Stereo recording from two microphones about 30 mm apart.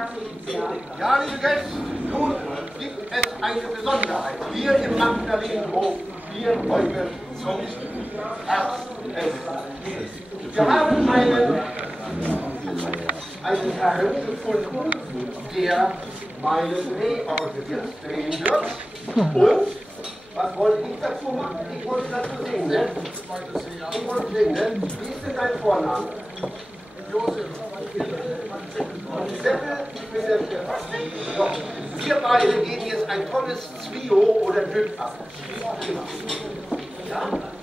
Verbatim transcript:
Ja, liebe Gäste, nun gibt es eine Besonderheit hier im Magdalenenhof, hier heute zum Herbstessen. Wir haben einen, einen Herrn gefunden, der meine Drehorgel jetzt drehen wird. Und, was wollte ich dazu machen? Ich wollte dazu singen, ne? Ich wollte singen, ne? Wie ist denn dein Vorname? Josef. Seppel, ich bin der Stefan. Wir beide geben jetzt ein tolles Zwio oder Dück ab. Ja?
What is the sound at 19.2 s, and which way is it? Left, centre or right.
Speech, centre.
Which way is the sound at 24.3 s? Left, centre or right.
Centre.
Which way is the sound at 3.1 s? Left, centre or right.
Centre.